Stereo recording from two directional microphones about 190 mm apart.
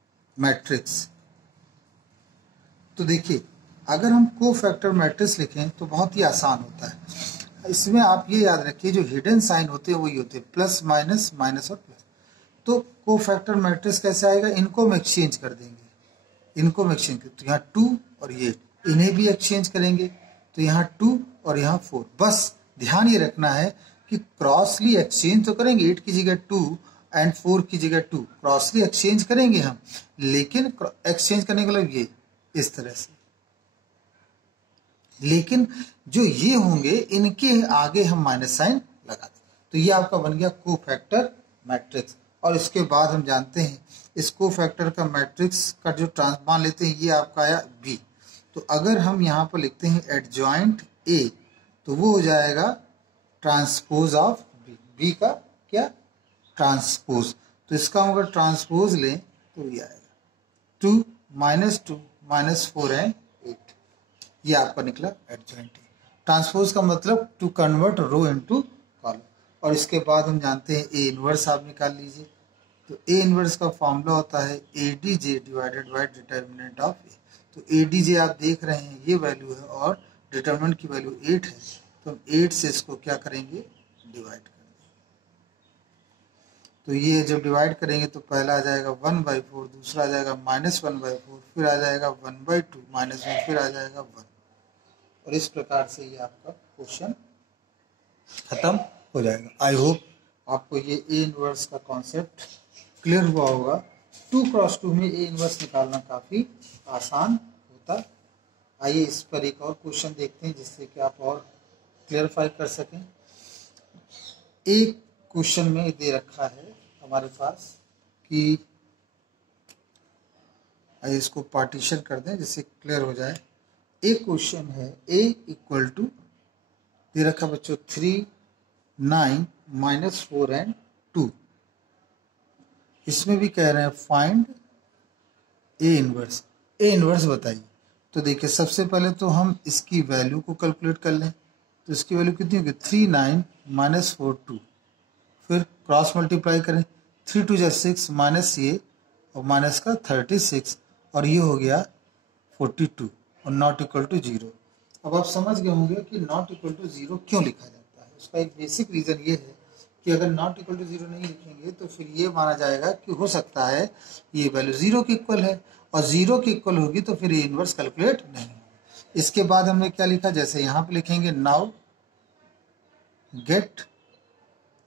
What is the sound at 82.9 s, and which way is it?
Speech, 20° right (ahead or behind).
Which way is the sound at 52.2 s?
20° right (ahead or behind).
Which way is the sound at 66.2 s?
40° right (ahead or behind).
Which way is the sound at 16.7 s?
45° right (ahead or behind).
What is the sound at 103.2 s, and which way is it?
A man's voice, 40° right (ahead or behind).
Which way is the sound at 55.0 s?
20° right (ahead or behind).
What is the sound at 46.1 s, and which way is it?
Speech, 45° right (ahead or behind).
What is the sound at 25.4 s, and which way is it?
Speech, 40° right (ahead or behind).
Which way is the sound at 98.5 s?
30° right (ahead or behind).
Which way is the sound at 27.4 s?
40° right (ahead or behind).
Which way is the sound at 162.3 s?
20° right (ahead or behind).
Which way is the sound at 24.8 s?
20° right (ahead or behind).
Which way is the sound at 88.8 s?
40° right (ahead or behind).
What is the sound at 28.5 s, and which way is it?
Speech, 20° right (ahead or behind).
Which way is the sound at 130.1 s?
45° right (ahead or behind).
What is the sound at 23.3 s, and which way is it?
Speech, 20° right (ahead or behind).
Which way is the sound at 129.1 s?
45° right (ahead or behind).